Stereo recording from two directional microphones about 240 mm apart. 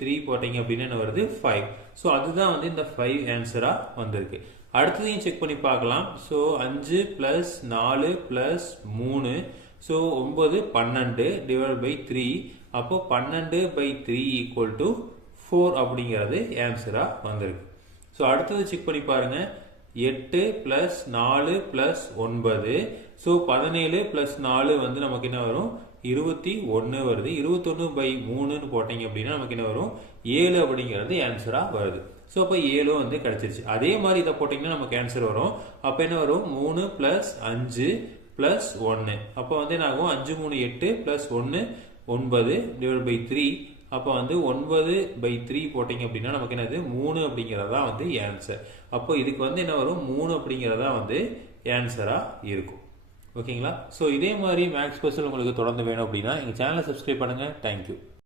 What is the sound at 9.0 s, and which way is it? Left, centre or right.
Speech, right.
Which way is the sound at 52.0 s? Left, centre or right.
Right.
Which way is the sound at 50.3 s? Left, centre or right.
Right.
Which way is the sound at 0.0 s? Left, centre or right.
Right.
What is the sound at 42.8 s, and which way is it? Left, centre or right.
Speech, right.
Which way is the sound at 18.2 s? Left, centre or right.
Right.